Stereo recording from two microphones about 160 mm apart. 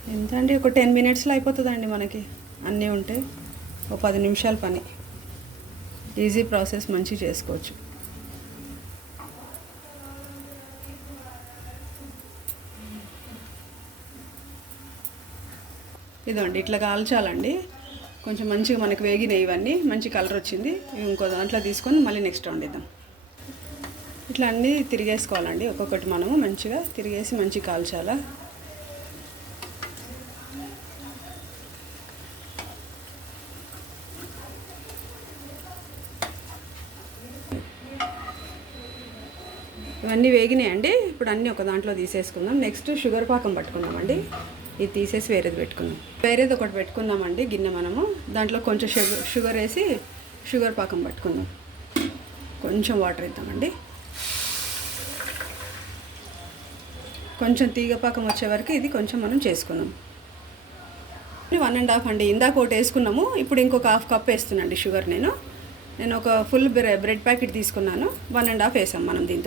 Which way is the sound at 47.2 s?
40° right (ahead or behind).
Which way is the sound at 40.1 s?
90° right.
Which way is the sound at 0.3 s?
50° right (ahead or behind).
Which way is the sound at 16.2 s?
50° right (ahead or behind).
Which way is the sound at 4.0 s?
65° right (ahead or behind).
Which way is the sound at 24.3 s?
50° right (ahead or behind).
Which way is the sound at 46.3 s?
55° right (ahead or behind).